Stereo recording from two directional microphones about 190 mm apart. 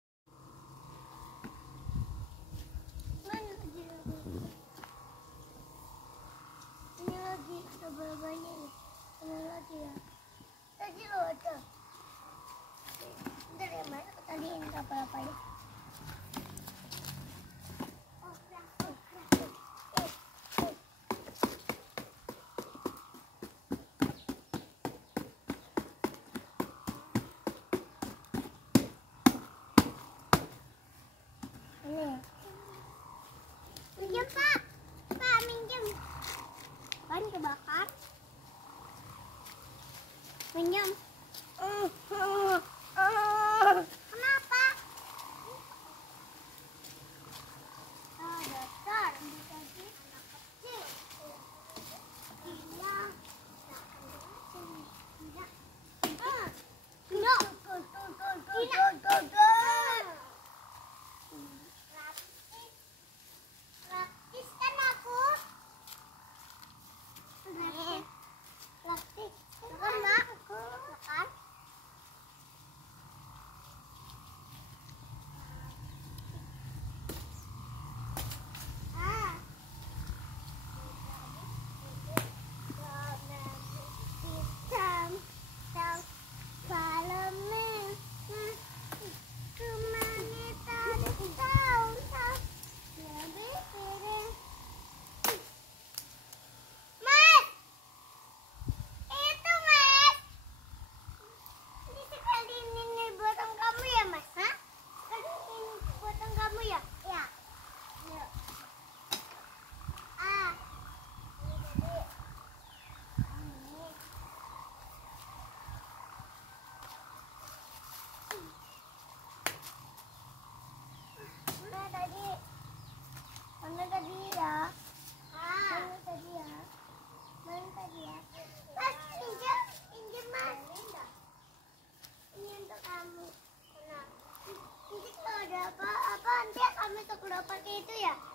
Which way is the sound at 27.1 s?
10° left (ahead or behind).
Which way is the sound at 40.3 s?
20° left (ahead or behind).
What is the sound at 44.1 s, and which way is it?
Children playing, 5° left (ahead or behind).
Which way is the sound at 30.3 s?
5° left (ahead or behind).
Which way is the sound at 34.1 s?
Centre (ahead or behind).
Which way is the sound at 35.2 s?
10° left (ahead or behind).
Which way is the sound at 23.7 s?
10° left (ahead or behind).